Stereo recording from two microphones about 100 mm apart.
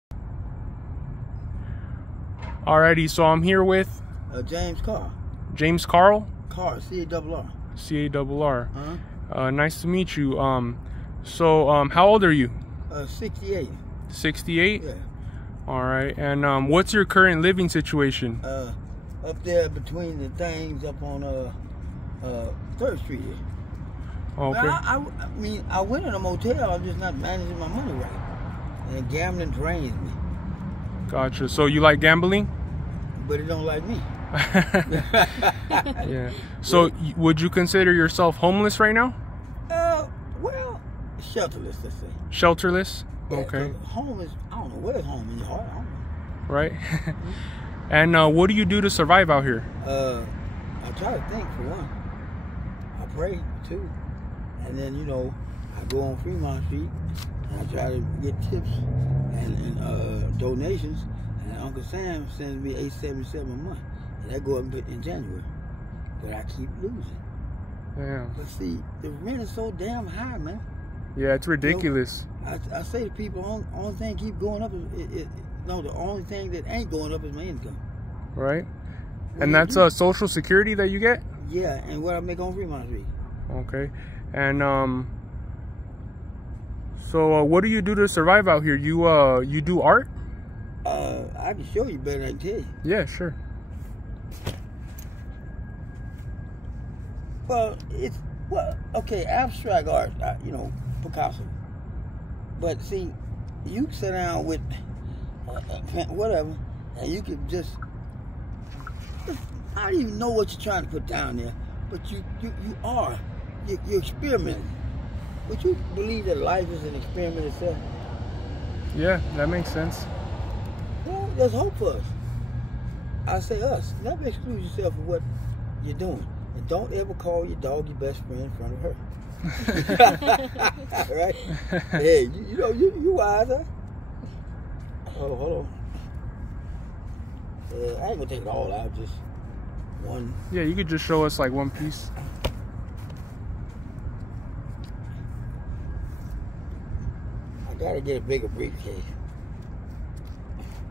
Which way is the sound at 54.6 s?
90° right.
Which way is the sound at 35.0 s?
80° right.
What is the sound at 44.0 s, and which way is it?
Speech, 90° right.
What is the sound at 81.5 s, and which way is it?
Speech, 65° right (ahead or behind).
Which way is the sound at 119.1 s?
5° right (ahead or behind).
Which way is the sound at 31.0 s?
10° right (ahead or behind).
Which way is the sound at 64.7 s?
75° right (ahead or behind).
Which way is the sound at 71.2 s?
30° right (ahead or behind).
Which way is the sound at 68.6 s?
85° right.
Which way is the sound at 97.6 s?
65° right (ahead or behind).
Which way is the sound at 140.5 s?
25° right (ahead or behind).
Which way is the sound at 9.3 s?
Centre (ahead or behind).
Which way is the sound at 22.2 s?
60° right (ahead or behind).